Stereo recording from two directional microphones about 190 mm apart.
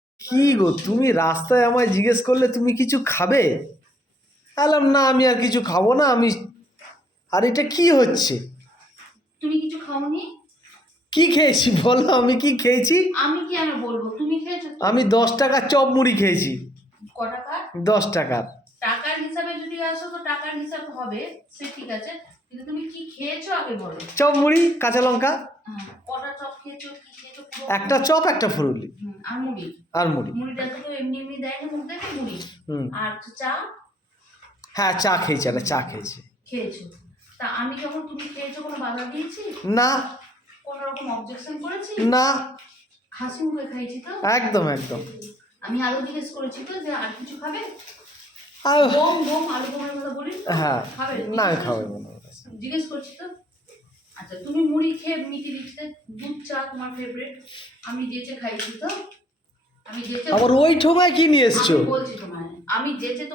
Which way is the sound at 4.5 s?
20° left (ahead or behind).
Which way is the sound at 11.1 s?
25° left (ahead or behind).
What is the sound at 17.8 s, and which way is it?
Speech, 15° left (ahead or behind).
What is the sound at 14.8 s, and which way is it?
A woman's voice, 20° left (ahead or behind).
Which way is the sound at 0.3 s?
15° left (ahead or behind).